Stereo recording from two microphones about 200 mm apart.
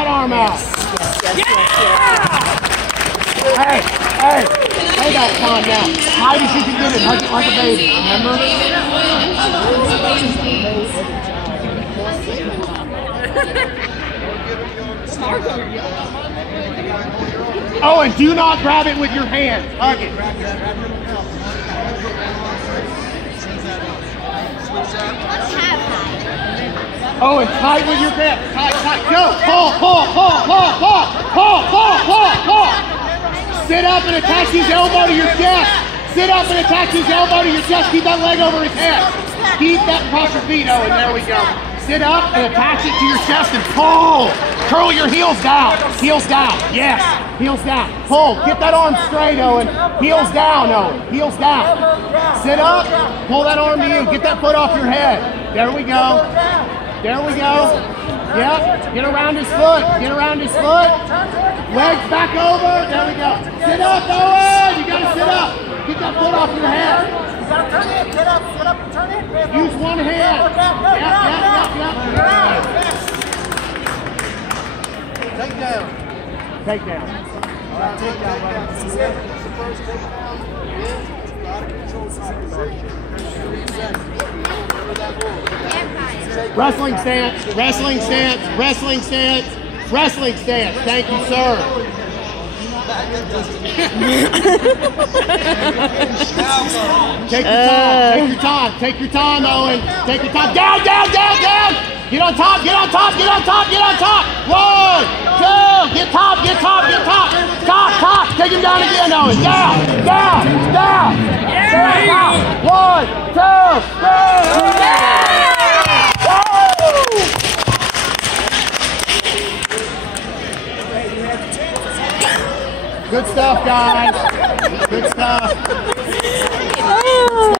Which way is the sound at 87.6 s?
10° right (ahead or behind).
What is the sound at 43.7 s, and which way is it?
A man's voice, 15° right (ahead or behind).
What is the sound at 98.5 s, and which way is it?
Speech, 10° right (ahead or behind).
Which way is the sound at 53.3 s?
15° right (ahead or behind).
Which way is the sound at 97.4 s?
10° left (ahead or behind).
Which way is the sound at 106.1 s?
5° left (ahead or behind).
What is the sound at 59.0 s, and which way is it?
A man's voice, 15° right (ahead or behind).